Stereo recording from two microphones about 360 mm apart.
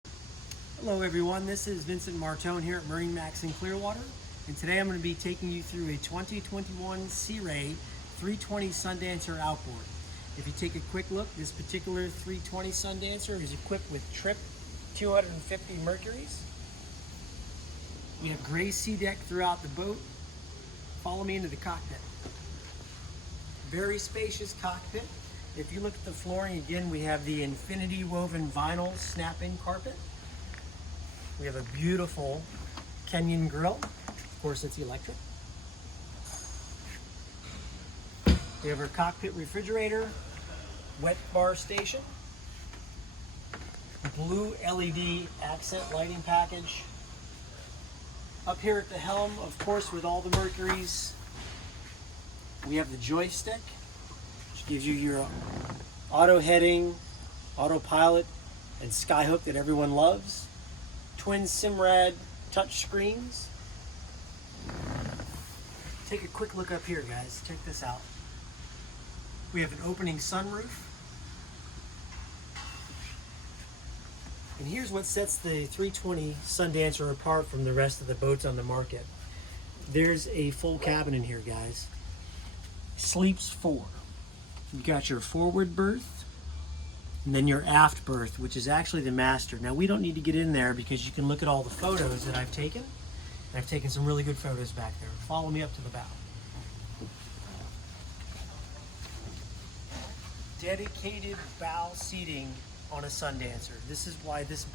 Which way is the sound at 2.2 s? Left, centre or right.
Centre.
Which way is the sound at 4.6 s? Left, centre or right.
Centre.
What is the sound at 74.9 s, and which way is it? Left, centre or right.
Speech, centre.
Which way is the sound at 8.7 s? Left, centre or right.
Centre.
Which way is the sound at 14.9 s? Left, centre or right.
Right.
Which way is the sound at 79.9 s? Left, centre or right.
Right.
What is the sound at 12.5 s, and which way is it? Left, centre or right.
Speech, centre.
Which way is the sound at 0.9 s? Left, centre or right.
Centre.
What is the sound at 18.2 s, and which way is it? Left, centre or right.
Speech, centre.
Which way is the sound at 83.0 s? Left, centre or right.
Centre.